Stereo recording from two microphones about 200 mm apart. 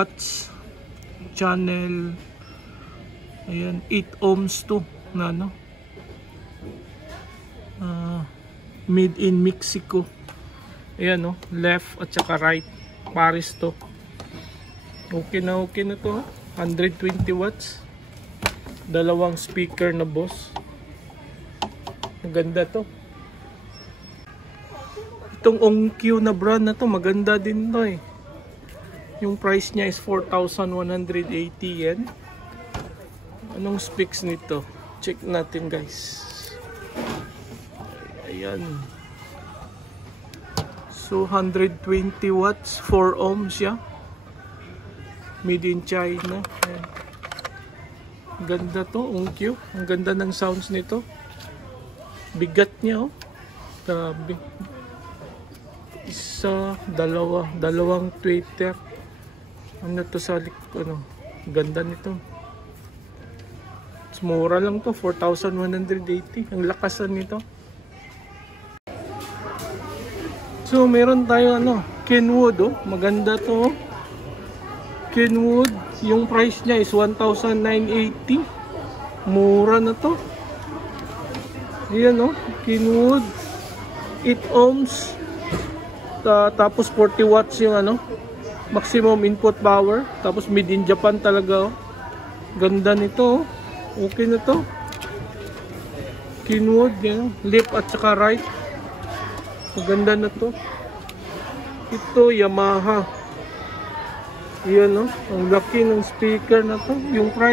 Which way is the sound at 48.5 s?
20° right (ahead or behind).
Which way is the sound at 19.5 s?
5° right (ahead or behind).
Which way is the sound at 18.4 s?
Centre (ahead or behind).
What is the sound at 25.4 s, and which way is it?
Speech, 10° right (ahead or behind).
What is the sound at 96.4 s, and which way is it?
Speech, 15° right (ahead or behind).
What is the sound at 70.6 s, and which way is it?
Speech, 15° right (ahead or behind).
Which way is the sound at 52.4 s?
30° right (ahead or behind).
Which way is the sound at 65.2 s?
15° right (ahead or behind).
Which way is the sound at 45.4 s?
15° right (ahead or behind).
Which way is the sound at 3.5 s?
15° right (ahead or behind).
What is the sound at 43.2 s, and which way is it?
Speech, 15° right (ahead or behind).